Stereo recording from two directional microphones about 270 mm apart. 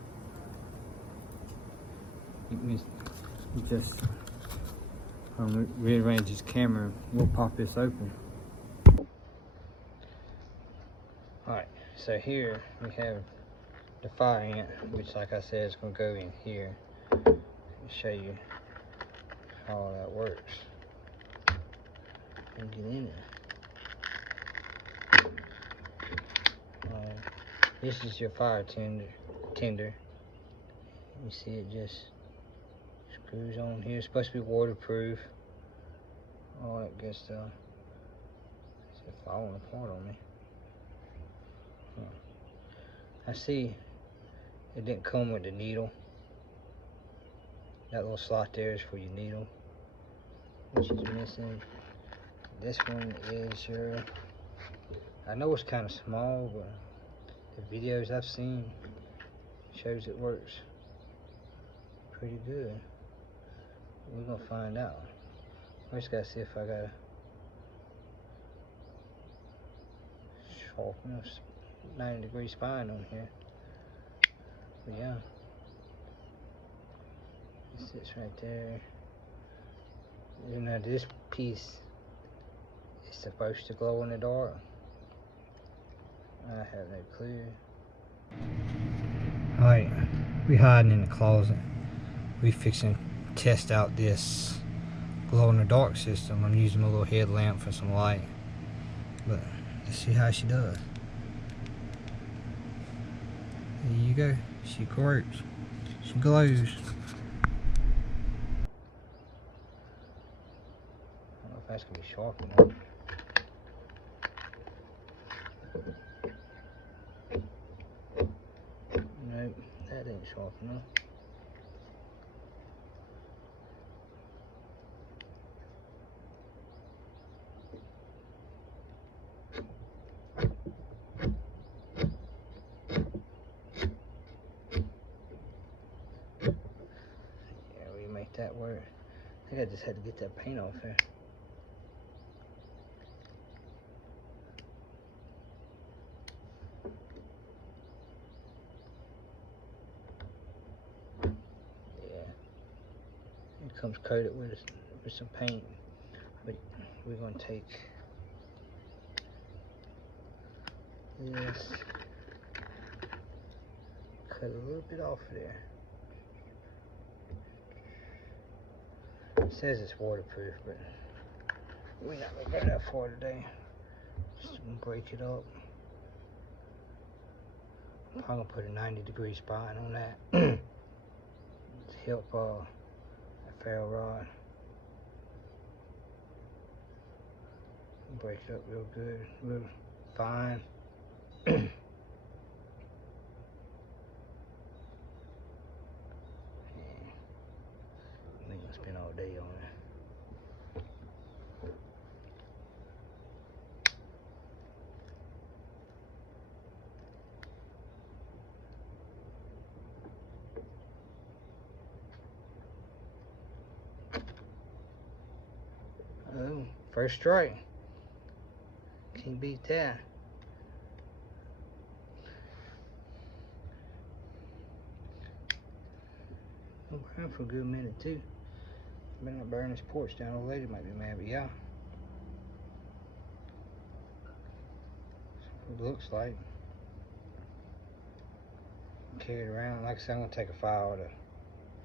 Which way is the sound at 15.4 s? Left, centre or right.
Centre.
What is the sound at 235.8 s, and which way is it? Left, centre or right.
Speech, centre.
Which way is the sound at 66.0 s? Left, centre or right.
Centre.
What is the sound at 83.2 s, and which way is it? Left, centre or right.
Speech, centre.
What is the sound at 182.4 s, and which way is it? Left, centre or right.
Speech, centre.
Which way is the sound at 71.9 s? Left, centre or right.
Centre.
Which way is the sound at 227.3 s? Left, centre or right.
Centre.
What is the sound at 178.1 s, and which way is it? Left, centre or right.
A man's voice, centre.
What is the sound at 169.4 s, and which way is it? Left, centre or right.
Speech, centre.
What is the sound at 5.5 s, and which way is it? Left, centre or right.
Speech, centre.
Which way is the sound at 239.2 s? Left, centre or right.
Centre.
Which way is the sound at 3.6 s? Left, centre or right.
Centre.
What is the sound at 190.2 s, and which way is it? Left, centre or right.
Speech, centre.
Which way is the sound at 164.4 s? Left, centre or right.
Centre.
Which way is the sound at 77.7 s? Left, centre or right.
Centre.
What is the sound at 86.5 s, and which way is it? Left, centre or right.
Speech, centre.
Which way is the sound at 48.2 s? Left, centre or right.
Centre.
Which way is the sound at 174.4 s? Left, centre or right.
Centre.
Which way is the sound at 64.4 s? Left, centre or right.
Centre.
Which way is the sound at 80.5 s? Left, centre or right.
Centre.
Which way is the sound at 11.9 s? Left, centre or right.
Centre.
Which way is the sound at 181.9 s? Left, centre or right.
Centre.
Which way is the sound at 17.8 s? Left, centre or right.
Centre.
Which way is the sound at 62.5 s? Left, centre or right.
Centre.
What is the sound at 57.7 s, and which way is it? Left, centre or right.
Speech, centre.